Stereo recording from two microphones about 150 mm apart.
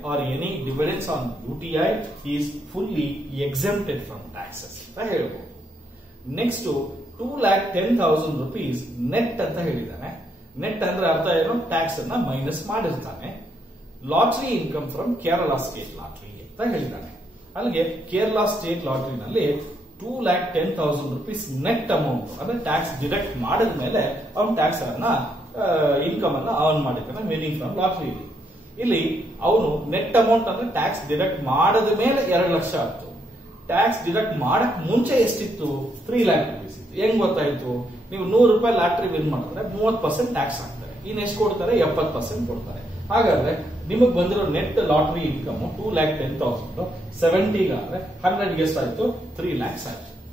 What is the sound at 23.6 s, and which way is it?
A man's voice, 15° right (ahead or behind).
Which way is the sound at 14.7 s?
10° right (ahead or behind).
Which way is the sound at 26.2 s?
15° right (ahead or behind).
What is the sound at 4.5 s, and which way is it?
A man's voice, 20° right (ahead or behind).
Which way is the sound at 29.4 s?
10° right (ahead or behind).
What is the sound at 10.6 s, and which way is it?
A man's voice, 10° right (ahead or behind).